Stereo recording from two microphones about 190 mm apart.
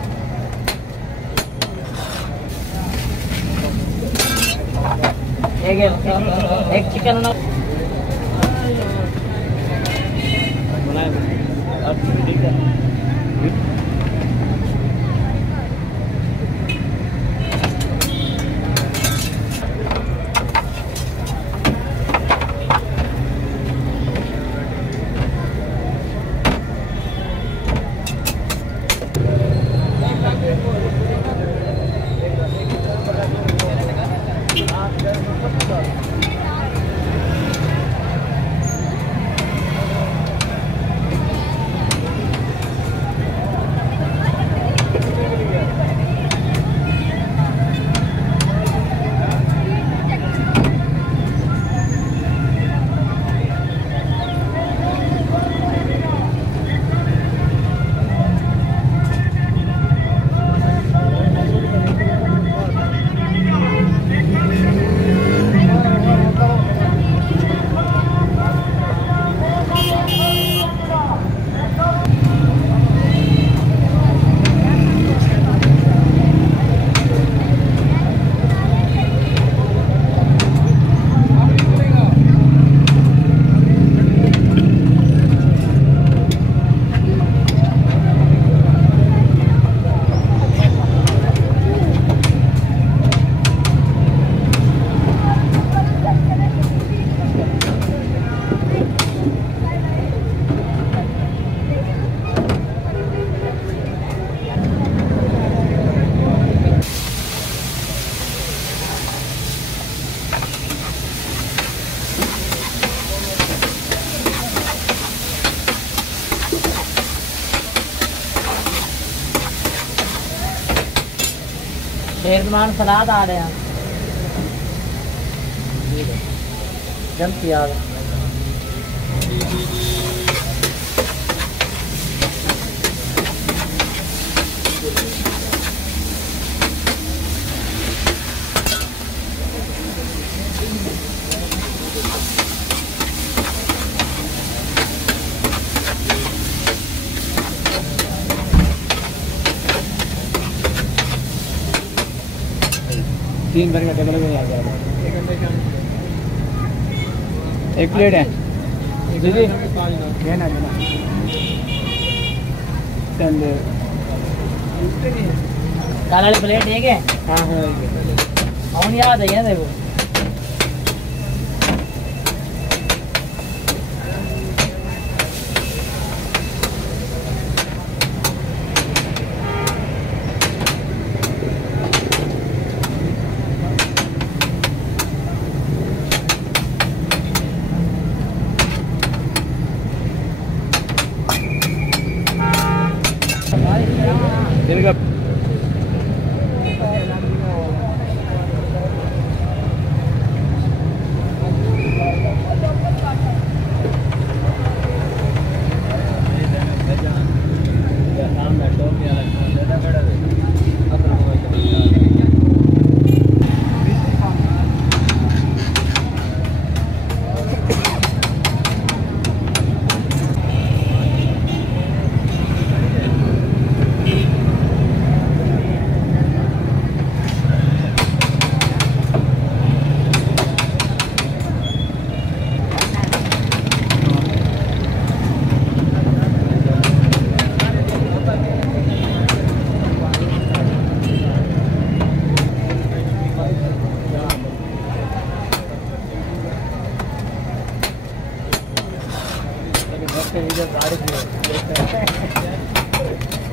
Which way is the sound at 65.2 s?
45° left (ahead or behind).